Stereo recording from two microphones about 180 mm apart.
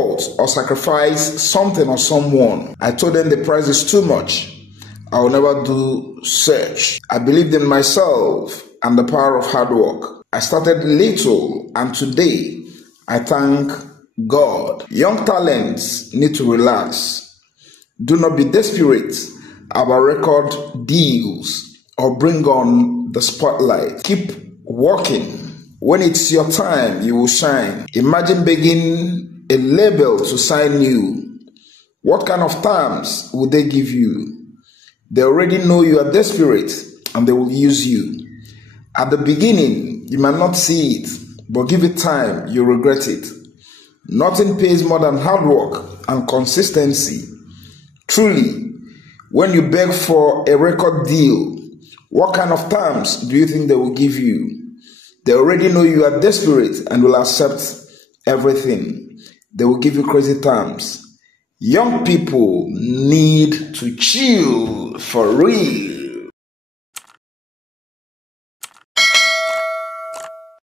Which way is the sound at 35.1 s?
20° left (ahead or behind).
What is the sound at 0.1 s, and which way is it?
A man's voice, 20° left (ahead or behind).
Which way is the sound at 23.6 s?
20° left (ahead or behind).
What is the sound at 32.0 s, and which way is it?
Speech, 20° left (ahead or behind).